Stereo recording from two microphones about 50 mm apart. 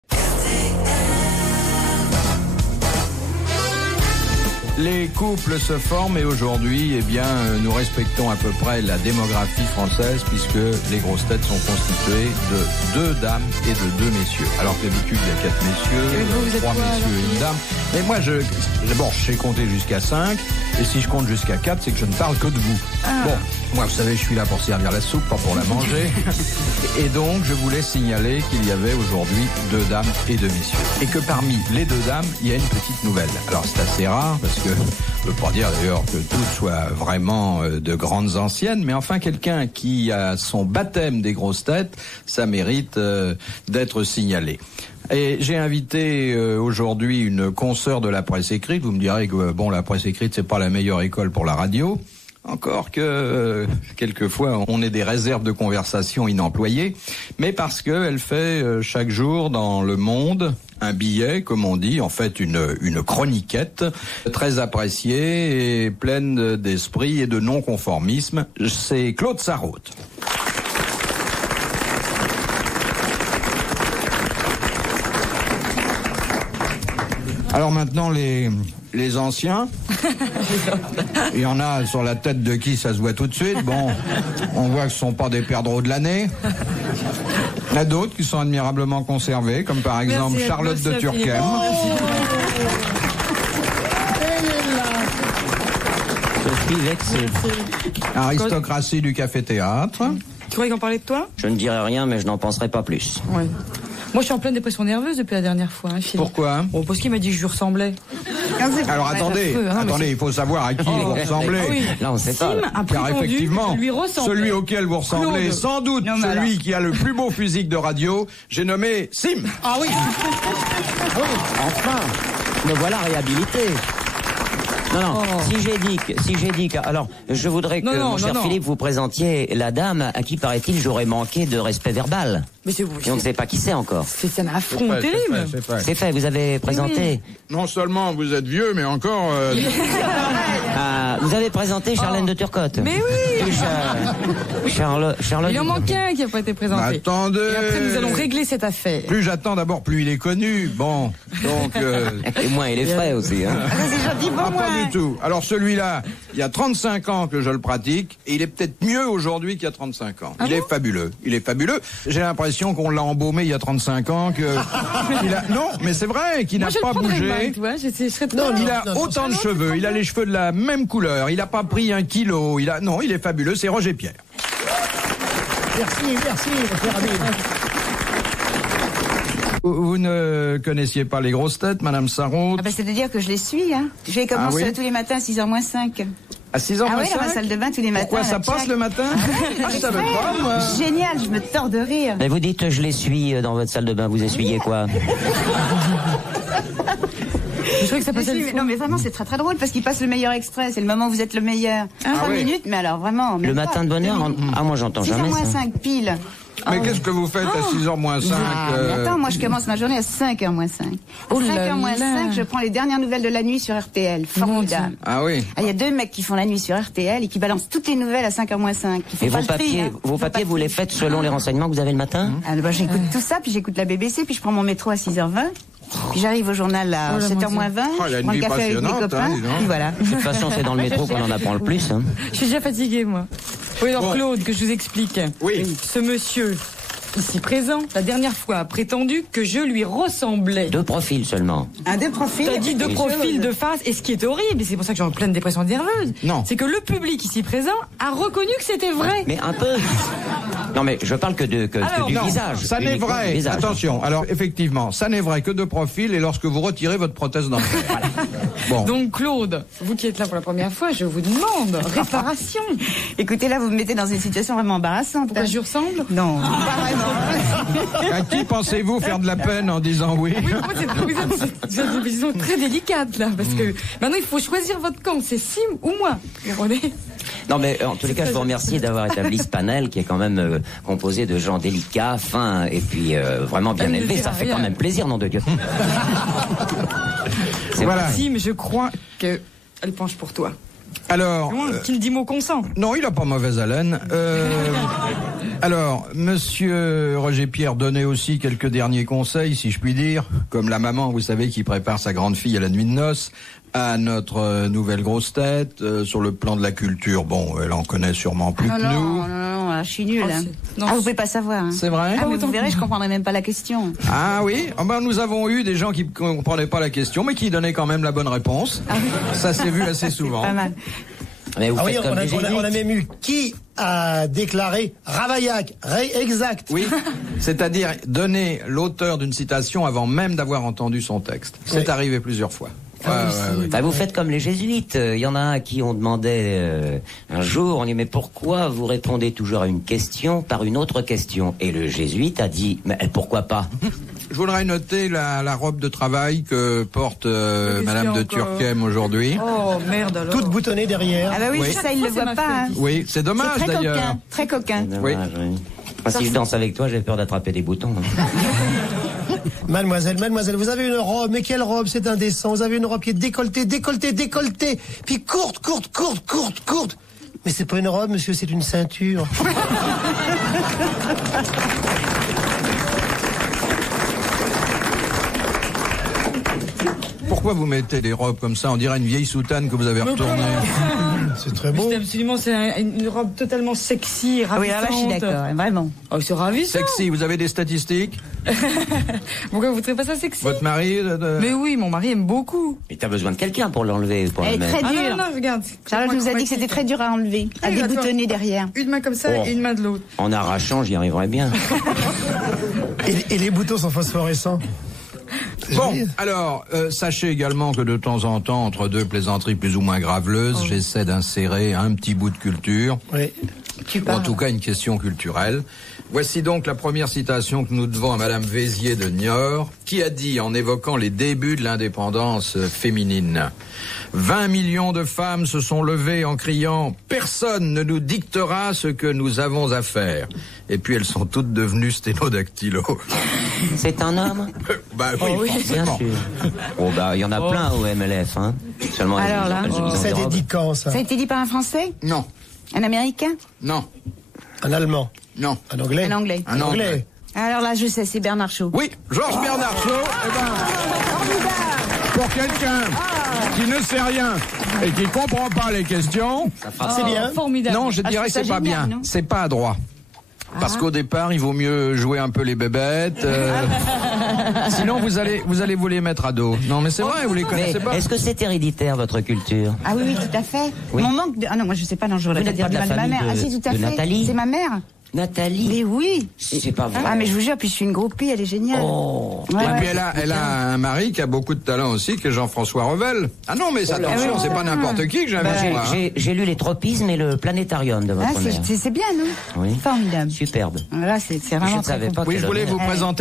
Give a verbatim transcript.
Les couples se forment et aujourd'hui, eh bien, nous respectons à peu près la démographie française puisque les grosses têtes sont constituées de deux dames et de deux messieurs. Alors que d'habitude, il y a quatre messieurs, vous, vous trois messieurs et une dame. Mais moi, je, d'abord, je sais compter jusqu'à cinq et si je compte jusqu'à quatre, c'est que je ne parle que de vous. Ah. Bon, moi, vous savez, je suis là pour servir la soupe, pas pour la manger. Et donc, je voulais signaler qu'il y avait aujourd'hui deux dames et deux messieurs. Et que parmi les deux dames, il y a une petite nouvelle. Alors, c'est assez rare parce que je ne veux pas dire d'ailleurs que toutes soient vraiment de grandes anciennes, mais enfin quelqu'un qui a son baptême des grosses têtes, ça mérite euh, d'être signalé. Et j'ai invité euh, aujourd'hui une consoeur de la presse écrite. Vous me direz que bon, la presse écrite, c'est pas la meilleure école pour la radio. Encore que, euh, quelquefois, on est des réserves de conversation inemployées, mais parce qu'elle fait euh, chaque jour dans Le Monde un billet, comme on dit, en fait une, une chroniquette très appréciée et pleine d'esprit et de non-conformisme. C'est Claude Sarraute. Alors maintenant, les... Les anciens, il y en a sur la tête de qui ça se voit tout de suite. Bon, on voit que ce ne sont pas des perdreaux de l'année. Il y en a d'autres qui sont admirablement conservés, comme par exemple merci, Charlotte de Turckheim. Oh Aristocratie du café-théâtre. Tu croyais qu'on parlait de toi ? Je ne dirai rien, mais je n'en penserai pas plus. Ouais. Moi, je suis en pleine dépression nerveuse depuis la dernière fois. Hein, Pourquoi ? Bon, parce qu'il m'a dit que je lui ressemblais. Alors attendez, ouais, non, attendez, il faut savoir à qui oh, vous ressemblez. Oui. Là, on sait pas. Car effectivement, celui auquel vous ressemblez, Claude. Sans doute non, celui alors. Qui a le plus beau physique de radio, j'ai nommé Sim. Ah oui. oui. Enfin, me voilà réhabilité. Non, non, oh. si j'ai dit que, si j'ai dit que, alors, je voudrais que, non, non, mon cher non, Philippe, vous présentiez la dame à qui, paraît-il, j'aurais manqué de respect verbal. Mais c'est vous. Et on ne sait pas qui c'est encore. C'est un affront terrible. C'est fait, c'est fait, vous avez présenté. Oui. Non seulement vous êtes vieux, mais encore, euh... ah, vous avez présenté Charlène oh. de Turcotte. Mais oui! Et Char... Charlotte, Charlotte. Il en manque un qui n'a pas été présenté. Attendez. Et après, nous allons régler cette affaire. Plus j'attends d'abord, plus il est connu. Bon. Donc, euh... Et moins il est frais aussi, hein. C'est gentil pour ah, moi. Pas du tout. Alors celui-là, il y a trente-cinq ans que je le pratique, et il est peut-être mieux aujourd'hui qu'il y a trente-cinq ans. Ah il bon est fabuleux. Il est fabuleux. J'ai l'impression qu'on l'a embaumé il y a trente-cinq ans, que... a... Non, mais c'est vrai, qu'il n'a pas bougé. Mal, tu vois, je, je serais non, il a non, autant non, de cheveux, il a les cheveux de la même couleur, il n'a pas pris un kilo, il a... Non, il est fabuleux, c'est Roger Pierre. Merci, merci, monsieur Rabin. Vous ne connaissiez pas les grosses têtes, Madame Sarraute? Ah ben, c'est-à-dire que je les suis, hein. Je les commence ah oui tous les matins à six heures moins cinq. À six heures moins cinq? Ah oui, dans la salle de bain tous les matins. Pourquoi ça passe le matin? Ah, je savais pas, moi. Génial, je me tords de rire. Mais vous dites, je les suis dans votre salle de bain, vous essuyez quoi? Je crois que ça passait le... Non mais vraiment c'est très très drôle parce qu'il passe le meilleur extrait, c'est le moment où vous êtes le meilleur. Ah, Trois oui. minutes, mais alors vraiment... Le matin pas, de bonne heure? Ah moi j'entends jamais ça. six heures moins cinq pile. Mais oh. qu'est-ce que vous faites à six heures moins cinq? Ah, euh... Attends, moi je commence ma journée à cinq heures moins cinq. À oh cinq heures moins cinq, je prends les dernières nouvelles de la nuit sur R T L. Formidable. Ah oui. Il ah, y a deux mecs qui font la nuit sur R T L et qui balancent toutes les nouvelles à cinq heures moins cinq. Et vos papiers, tri, hein. vos papiers vous les faites selon les renseignements que vous avez le matin? Ah, bah, j'écoute euh. tout ça, puis j'écoute la B B C, puis je prends mon métro à six heures vingt. Puis j'arrive au journal à oh, sept heures moins vingt, oh, je prends le café avec mes copains, hein, puis voilà. De toute façon, c'est dans le métro qu'on en apprend le plus. Hein. Je suis déjà fatiguée, moi. Oui, alors bon. Claude, que je vous explique. Oui. Ce monsieur, ici présent, la dernière fois a prétendu que je lui ressemblais. De profil seulement. Un de profil. T'as dit de profil, de face, et ce qui est horrible, et c'est pour ça que j'ai en pleine dépression nerveuse, non. c'est que le public ici présent a reconnu que c'était vrai. Mais un peu. Non mais je parle que, de, que, Alors, que du non, visage. Ça n'est vrai. Visage. Attention. Alors effectivement, ça n'est vrai que de profil et lorsque vous retirez votre prothèse dentaire. Voilà. Bon. Donc Claude, vous qui êtes là pour la première fois, je vous demande réparation. Écoutez, là vous me mettez dans une situation vraiment embarrassante. Pourquoi je ressemble? Non, pas vraiment. À qui pensez-vous faire de la peine en disant oui? Oui, moi c'est une décision très délicate là, parce que maintenant il faut choisir votre camp. C'est Sim ou moi. Non mais en tous les cas, je vous remercie d'avoir établi ce panel qui est quand même euh, composé de gens délicats, fins et puis euh, vraiment bien élevés. Ça fait quand même plaisir, nom de Dieu. C'est voilà. Sim, je crois que elle penche pour toi. Alors, euh, qu'il dit mot consent. Non, il a pas mauvaise haleine. Euh, alors, Monsieur Roger Pierre donnait aussi quelques derniers conseils, si je puis dire, comme la maman, vous savez, qui prépare sa grande fille à la nuit de noces, à notre euh, nouvelle grosse tête, euh, sur le plan de la culture. Bon, elle en connaît sûrement plus ah que non, nous. Non, non, non, je suis nulle. Oh, ah, vous pouvez pas savoir. Hein. C'est vrai. Ah, mais vous verrez, je comprendrai même pas la question. Ah oui. Oh, ben, nous avons eu des gens qui comprenaient pas la question, mais qui donnaient quand même la bonne réponse. Ah, oui. Ça s'est vu assez souvent. Pas mal. Mais vous ah oui, on, a, on, a, on a même eu qui a déclaré Ravaillac, exact. Oui, c'est-à-dire donner l'auteur d'une citation avant même d'avoir entendu son texte. C'est oui. arrivé plusieurs fois. Ouais, ouais, ouais. Bah, vous faites comme les jésuites. Il y en a un à qui on demandait euh, un jour, on dit mais pourquoi vous répondez toujours à une question par une autre question? Et le jésuite a dit mais pourquoi pas? Je voudrais noter la, la robe de travail que porte euh, Madame de Turckheim aujourd'hui. Oh merde alors. Toute boutonnée derrière. Ah bah oui, oui. ça il le voit pas. Hein. Oui, c'est dommage d'ailleurs. Très coquin, très coquin. Oui. oui. Moi, si je danse avec toi, j'ai peur d'attraper des boutons. Hein. Mademoiselle, mademoiselle, vous avez une robe, mais quelle robe, c'est indécent. Vous avez une robe qui est décolletée, décolletée, décolletée, puis courte, courte, courte, courte, courte. Mais c'est pas une robe, monsieur, c'est une ceinture. Pourquoi vous mettez des robes comme ça? On dirait une vieille soutane que vous avez retournée. C'est très beau. C'est absolument, c'est un, une robe totalement sexy, ravissante. Oui, là, je suis d'accord, vraiment. Oh, c'est ravissant. Sexy, vous avez des statistiques? Pourquoi vous ne trouvez pas ça sexy? Votre mari de, de... Mais oui, mon mari aime beaucoup. Mais t'as besoin de quelqu'un pour l'enlever, pour Elle est très dure. Ah non, non, regarde. Charles nous a dit que c'était très dur à enlever, à déboutonner derrière. Une main comme ça oh. et une main de l'autre. En arrachant, j'y arriverais bien. et, et les boutons sont phosphorescents. Bon, alors, euh, sachez également que de temps en temps, entre deux plaisanteries plus ou moins graveleuses, oh. j'essaie d'insérer un petit bout de culture. Oui. Tu parles. En tout cas, une question culturelle. Voici donc la première citation que nous devons à Madame Vézier de Niort, qui a dit, en évoquant les débuts de l'indépendance féminine, « vingt millions de femmes se sont levées en criant « Personne ne nous dictera ce que nous avons à faire ». Et puis elles sont toutes devenues sténodactylos. C'est un homme? Bah oui, oh, oui. forcément. Bien sûr. Oh bah il y en a oh. plein au M L F, hein. Seulement Alors là, oh. ça a été dit quand ça? Ça a été dit par un Français? Non. Un Américain? Non. Un Allemand? Non. Un Anglais? Un Anglais. Un Anglais. Alors là, je sais, c'est Bernard Shaw. Oui, Georges oh. Bernard Shaw. Oh. Eh ben, pour quelqu'un oh. qui ne sait rien et qui comprend pas les questions, oh. c'est bien. Formidable. Non, je dirais ah, que c'est pas génial, bien. C'est pas adroit. Parce ah. qu'au départ, il vaut mieux jouer un peu les bébêtes. Euh... Sinon, vous allez, vous allez vous les mettre à dos. Non, mais c'est vrai, oh, vous les connaissez mais pas. Est-ce que c'est héréditaire, votre culture? Ah oui, oui, tout à fait. Oui. Mon manque de... Ah non, moi je sais pas, non, je voudrais pas dire du mal de ma mère. De, ah si, tout à fait. Nathalie. C'est ma mère. Nathalie. Mais oui. C'est pas vrai. Ah mais je vous jure, puis je suis une groupie, elle est géniale. Oh. Ouais, et ouais, puis elle a, elle a un mari qui a beaucoup de talent aussi, que Jean-François Revel. Ah non, mais oh attention, oui, c'est pas n'importe qui que j'invite. Bah, j'ai, j'ai lu les tropismes et le planétarium de votre ah, mère. C'est, c'est bien, non? Oui. Formidable. Superbe. Là, c'est, c'est vraiment. Je ne savais pas. Oui, je voulais vous présenter.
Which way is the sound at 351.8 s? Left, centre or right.
Centre.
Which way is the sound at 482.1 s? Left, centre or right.
Centre.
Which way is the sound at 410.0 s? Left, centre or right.
Centre.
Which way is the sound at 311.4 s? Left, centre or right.
Centre.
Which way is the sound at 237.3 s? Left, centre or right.
Left.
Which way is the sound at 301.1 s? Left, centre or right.
Left.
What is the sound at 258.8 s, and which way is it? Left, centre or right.
Speech, left.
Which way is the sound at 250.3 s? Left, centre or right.
Centre.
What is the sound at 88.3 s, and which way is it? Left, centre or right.
Music, centre.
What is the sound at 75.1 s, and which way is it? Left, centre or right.
Typewriter, left.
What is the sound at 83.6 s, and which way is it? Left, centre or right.
Music, centre.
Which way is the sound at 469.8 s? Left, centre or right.
Centre.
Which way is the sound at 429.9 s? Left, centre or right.
Centre.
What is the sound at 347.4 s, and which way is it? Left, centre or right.
Speech, centre.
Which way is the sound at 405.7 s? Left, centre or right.
Centre.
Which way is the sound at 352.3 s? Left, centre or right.
Centre.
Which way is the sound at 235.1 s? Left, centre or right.
Left.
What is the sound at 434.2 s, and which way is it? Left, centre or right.
A man's voice, centre.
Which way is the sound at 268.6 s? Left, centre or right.
Left.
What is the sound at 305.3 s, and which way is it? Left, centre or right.
A woman's voice, centre.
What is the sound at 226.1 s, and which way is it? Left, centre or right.
Speech, centre.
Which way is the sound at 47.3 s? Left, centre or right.
Centre.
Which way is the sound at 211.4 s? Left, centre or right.
Left.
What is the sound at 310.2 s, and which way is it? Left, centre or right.
Speech, centre.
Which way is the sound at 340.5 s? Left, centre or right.
Centre.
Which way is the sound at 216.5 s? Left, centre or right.
Centre.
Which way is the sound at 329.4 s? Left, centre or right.
Centre.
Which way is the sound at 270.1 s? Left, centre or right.
Centre.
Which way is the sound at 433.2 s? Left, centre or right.
Centre.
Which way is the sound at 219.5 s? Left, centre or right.
Centre.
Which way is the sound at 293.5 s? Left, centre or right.
Centre.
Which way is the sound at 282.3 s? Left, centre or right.
Centre.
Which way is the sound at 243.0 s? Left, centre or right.
Centre.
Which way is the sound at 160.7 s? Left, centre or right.
Centre.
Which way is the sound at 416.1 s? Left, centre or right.
Centre.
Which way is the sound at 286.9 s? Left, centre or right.
Centre.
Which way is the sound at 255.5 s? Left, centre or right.
Left.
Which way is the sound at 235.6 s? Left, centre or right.
Centre.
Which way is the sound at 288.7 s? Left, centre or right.
Left.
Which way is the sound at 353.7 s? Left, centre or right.
Left.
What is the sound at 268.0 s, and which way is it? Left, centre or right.
Speech, centre.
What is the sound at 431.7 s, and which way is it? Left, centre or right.
Speech, centre.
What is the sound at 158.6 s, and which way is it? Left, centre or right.
Speech, centre.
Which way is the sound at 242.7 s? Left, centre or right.
Left.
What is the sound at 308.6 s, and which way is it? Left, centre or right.
A woman's voice, centre.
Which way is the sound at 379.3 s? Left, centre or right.
Centre.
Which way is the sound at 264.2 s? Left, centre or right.
Centre.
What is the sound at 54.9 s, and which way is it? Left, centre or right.
Speech, centre.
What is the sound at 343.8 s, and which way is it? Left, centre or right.
Speech, left.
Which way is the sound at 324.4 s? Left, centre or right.
Centre.